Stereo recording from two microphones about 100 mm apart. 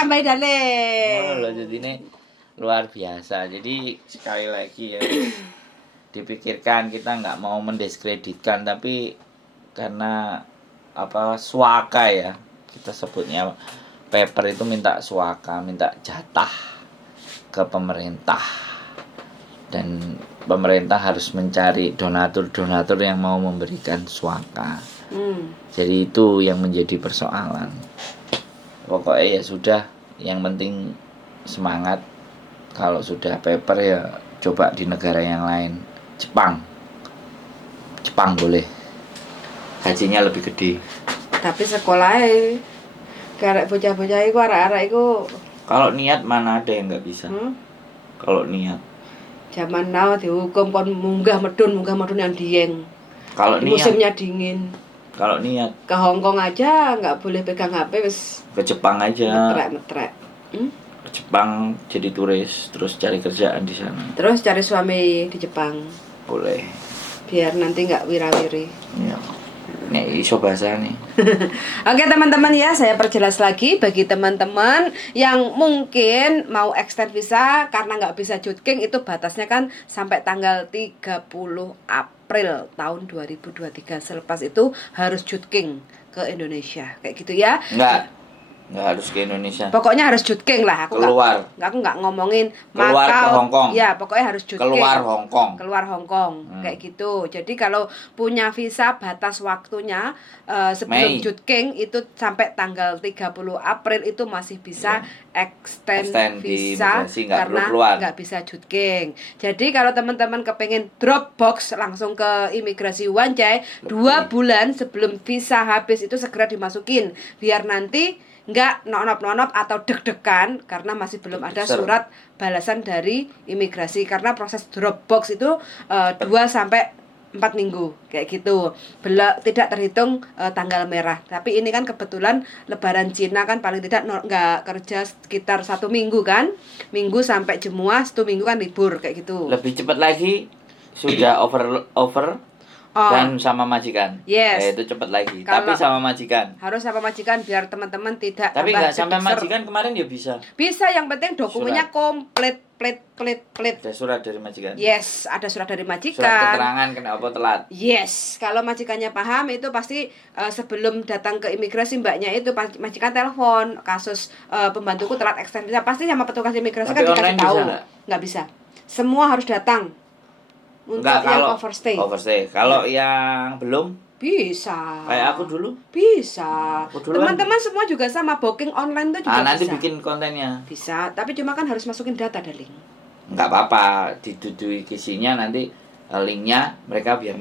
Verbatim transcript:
Maidane. Oh, lho jadine luar biasa. Jadi sekali lagi ya dipikirkan, kita nggak mau mendiskreditkan, tapi karena apa suaka ya, kita sebutnya paper itu minta suaka, minta jatah ke pemerintah, dan pemerintah harus mencari donatur-donatur yang mau memberikan suaka. Hmm. Jadi itu yang menjadi persoalan. Pokoknya ya sudah, yang penting semangat. Kalau sudah paper ya coba di negara yang lain. Jepang, Jepang boleh. Gajinya lebih gede. Tapi sekolahnya karek bocah-bocah iku arek-arek iku kalau niat mana ada yang nggak bisa. Hmm? Kalau niat. Zaman now dihukum kon munggah medun, munggah medun yang dieng. Kalau niat. Musimnya dingin. Kalau niat. Ke Hongkong aja nggak boleh pegang H P wis. Ke Jepang aja. Metrek-metrek. Hmm? Ke Jepang jadi turis, terus cari kerjaan di sana. Terus cari suami di Jepang. Boleh. Biar nanti nggak wirawiri. Iya. Nih iso bahasa nih. Oke teman-teman ya, saya perjelas lagi bagi teman-teman yang mungkin mau extend visa karena nggak bisa jutking, itu batasnya kan sampai tanggal tiga puluh April tahun dua ribu dua puluh tiga. Selepas itu harus jutking ke Indonesia, kayak gitu ya. Nggak, nggak harus ke Indonesia. Pokoknya harus jutking lah. Aku keluar. Nggak, aku nggak ngomongin keluar Macau, ke Hongkong. Ya pokoknya harus jutking. Keluar Hongkong. Keluar Hongkong, hmm. kayak gitu. Jadi kalau punya visa batas waktunya uh, sebelum Mei. jutking itu sampai tanggal tiga puluh April itu masih bisa yeah. extend, extend visa karena nggak bisa jutking. Jadi kalau teman-teman kepengen drop box langsung ke imigrasi Wanjai dua bulan sebelum visa habis itu segera dimasukin biar nanti nggak nonop-nonop atau deg-degan karena masih belum ada surat balasan dari imigrasi, karena proses drop box itu uh, dua sampai empat minggu kayak gitu. Bela, tidak terhitung uh, tanggal merah. Tapi ini kan kebetulan lebaran Cina kan paling tidak no, nggak kerja sekitar satu minggu kan, minggu sampai Jemuah, satu minggu kan libur kayak gitu. Lebih cepat lagi sudah over over Oh. dan sama majikan. Yes. Eh, itu cepat lagi. Kalau tapi sama majikan. Harus sama majikan biar teman-teman tidak. Tapi nggak sampai majikan kemarin ya bisa. Bisa, yang penting dokumennya surat. komplit, plit, plit, plit. Ada surat dari majikan. Yes, ada surat dari majikan. Surat keterangan kenapa telat. Yes, kalau majikannya paham itu pasti uh, sebelum datang ke imigrasi mbaknya itu majikan telepon kasus uh, pembantuku telat extend visa, pasti sama petugas imigrasi tapi kan dikasih tahu. Nggak bisa. Semua harus datang. Untuk Enggak, yang kalau overstay. Overstay. Kalau ya. yang belum bisa. Kayak aku dulu. Bisa. Teman-teman semua juga sama, booking online tuh juga ah, nanti bisa. Nanti bikin kontennya. Bisa, tapi cuma kan harus masukin data, darling. Enggak apa-apa, didudui isinya nanti linknya mereka biar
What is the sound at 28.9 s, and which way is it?
Speech, 40° right (ahead or behind).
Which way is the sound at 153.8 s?
25° right (ahead or behind).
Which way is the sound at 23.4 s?
40° right (ahead or behind).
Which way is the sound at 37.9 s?
40° right (ahead or behind).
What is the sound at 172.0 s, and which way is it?
Speech, 25° right (ahead or behind).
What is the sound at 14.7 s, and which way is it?
Speech, 45° right (ahead or behind).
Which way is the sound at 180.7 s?
15° left (ahead or behind).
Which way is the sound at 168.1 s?
5° left (ahead or behind).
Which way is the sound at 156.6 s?
25° right (ahead or behind).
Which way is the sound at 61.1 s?
20° right (ahead or behind).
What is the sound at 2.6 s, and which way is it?
Speech, 50° right (ahead or behind).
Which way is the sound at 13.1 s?
55° right (ahead or behind).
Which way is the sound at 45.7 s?
25° right (ahead or behind).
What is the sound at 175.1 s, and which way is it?
Speech, 20° right (ahead or behind).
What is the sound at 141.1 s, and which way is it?
Speech, 15° right (ahead or behind).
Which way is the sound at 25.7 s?
40° right (ahead or behind).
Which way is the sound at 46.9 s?
20° right (ahead or behind).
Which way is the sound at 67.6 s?
10° left (ahead or behind).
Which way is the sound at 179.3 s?
25° right (ahead or behind).